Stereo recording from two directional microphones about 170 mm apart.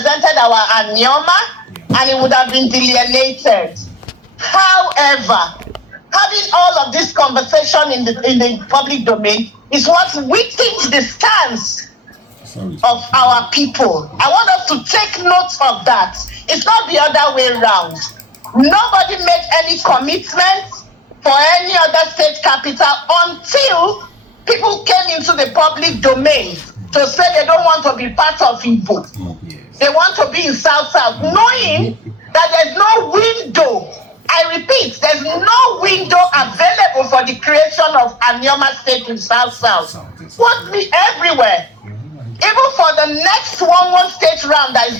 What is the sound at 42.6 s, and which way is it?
Speech, 15° left (ahead or behind).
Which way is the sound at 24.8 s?
45° left (ahead or behind).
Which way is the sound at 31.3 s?
40° left (ahead or behind).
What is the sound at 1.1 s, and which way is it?
A woman's voice, 40° left (ahead or behind).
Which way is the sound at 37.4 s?
15° left (ahead or behind).